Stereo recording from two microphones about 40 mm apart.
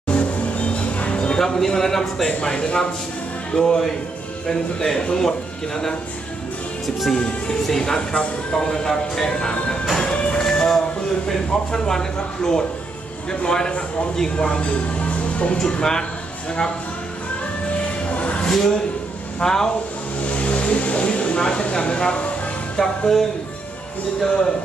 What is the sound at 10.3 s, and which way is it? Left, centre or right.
Music, centre.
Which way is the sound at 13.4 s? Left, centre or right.
Centre.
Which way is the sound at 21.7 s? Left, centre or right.
Left.